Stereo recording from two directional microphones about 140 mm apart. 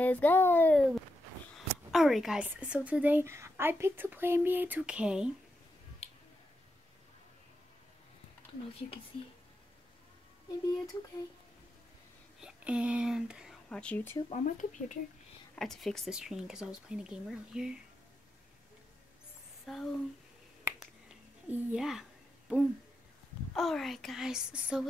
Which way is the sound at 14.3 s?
60° left (ahead or behind).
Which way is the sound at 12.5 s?
10° right (ahead or behind).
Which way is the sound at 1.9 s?
Centre (ahead or behind).